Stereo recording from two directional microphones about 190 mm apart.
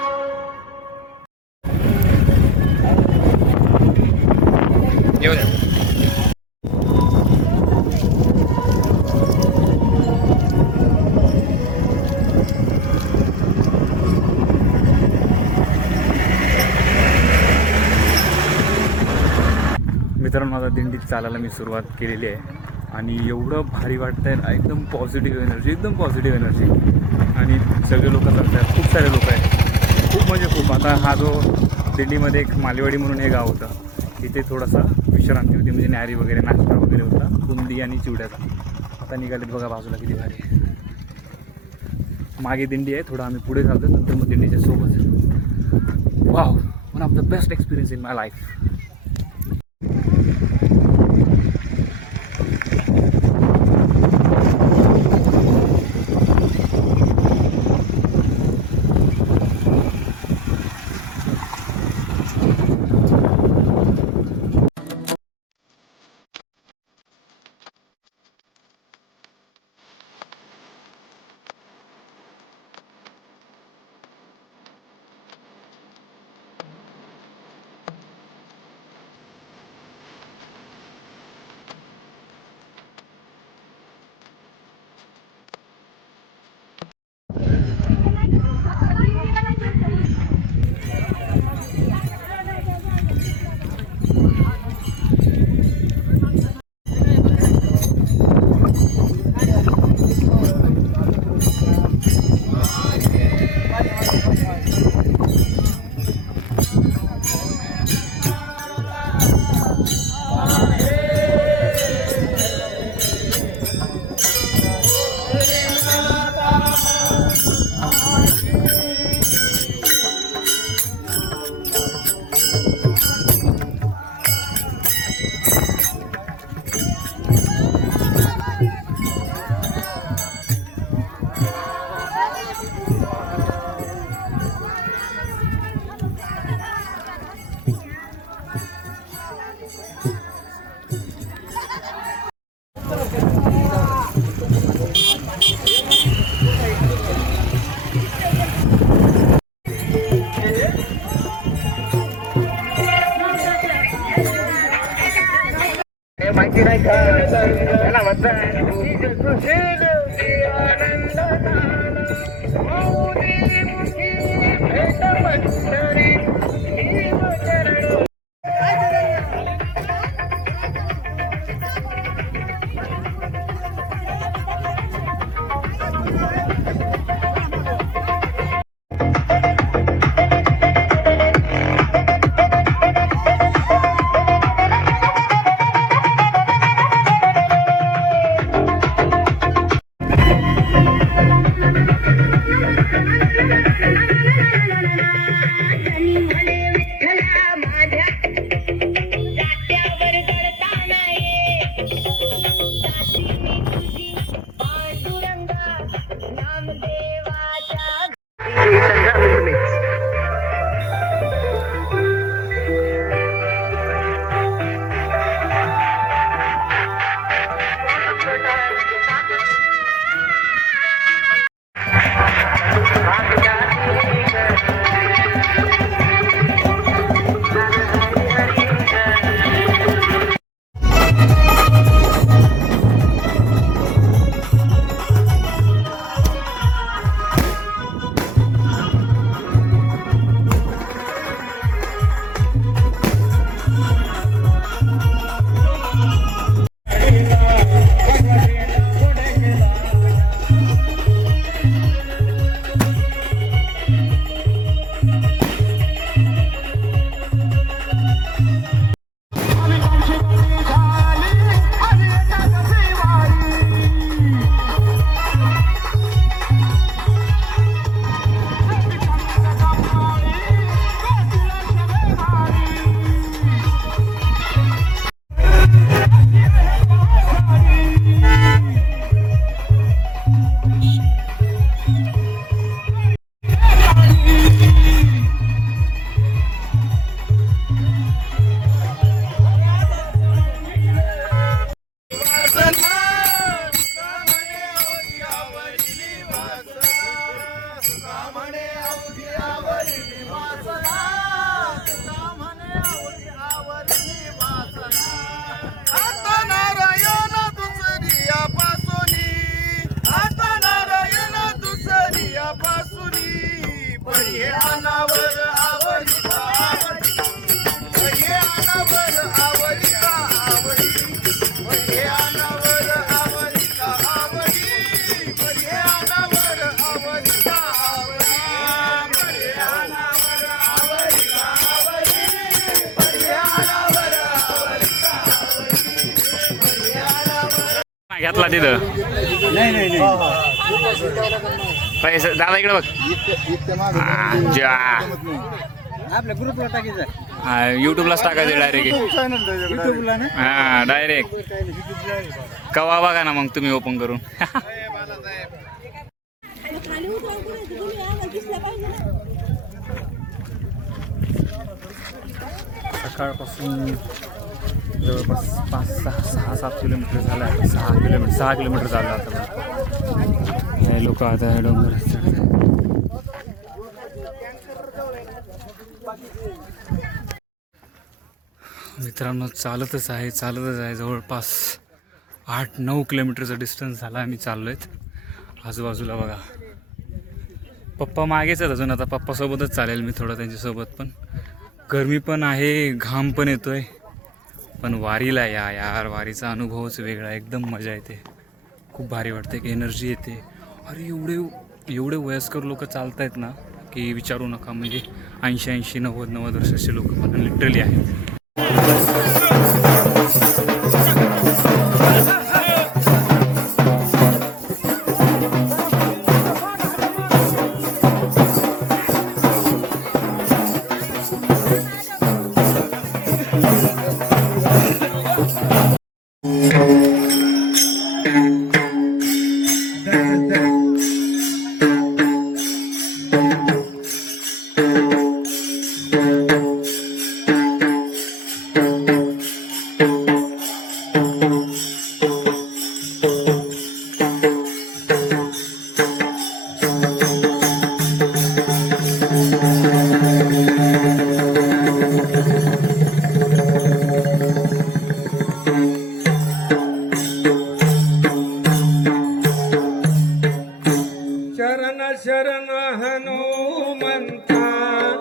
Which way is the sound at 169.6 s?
45° right (ahead or behind).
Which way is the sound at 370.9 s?
35° left (ahead or behind).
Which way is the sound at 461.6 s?
60° left (ahead or behind).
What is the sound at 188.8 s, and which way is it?
Music, 25° left (ahead or behind).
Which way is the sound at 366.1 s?
5° right (ahead or behind).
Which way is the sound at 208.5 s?
Centre (ahead or behind).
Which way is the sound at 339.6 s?
50° left (ahead or behind).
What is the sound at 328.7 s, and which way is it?
Music, 25° left (ahead or behind).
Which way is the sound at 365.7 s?
10° left (ahead or behind).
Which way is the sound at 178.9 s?
20° left (ahead or behind).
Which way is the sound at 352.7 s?
10° left (ahead or behind).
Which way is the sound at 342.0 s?
15° left (ahead or behind).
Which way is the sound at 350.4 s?
5° right (ahead or behind).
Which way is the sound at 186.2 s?
20° left (ahead or behind).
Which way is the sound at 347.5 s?
10° right (ahead or behind).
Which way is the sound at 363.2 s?
Centre (ahead or behind).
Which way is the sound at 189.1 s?
10° left (ahead or behind).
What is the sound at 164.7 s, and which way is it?
Clip-clop, 30° left (ahead or behind).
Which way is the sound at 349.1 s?
10° left (ahead or behind).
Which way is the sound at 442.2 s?
40° left (ahead or behind).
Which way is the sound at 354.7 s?
70° left (ahead or behind).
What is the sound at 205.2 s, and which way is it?
Music, 30° right (ahead or behind).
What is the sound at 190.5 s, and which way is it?
Music, 45° right (ahead or behind).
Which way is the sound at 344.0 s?
10° left (ahead or behind).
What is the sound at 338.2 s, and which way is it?
Speech, 5° left (ahead or behind).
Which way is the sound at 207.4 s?
25° right (ahead or behind).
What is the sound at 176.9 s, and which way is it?
Music, 25° right (ahead or behind).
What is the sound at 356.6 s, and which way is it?
Children playing, 40° right (ahead or behind).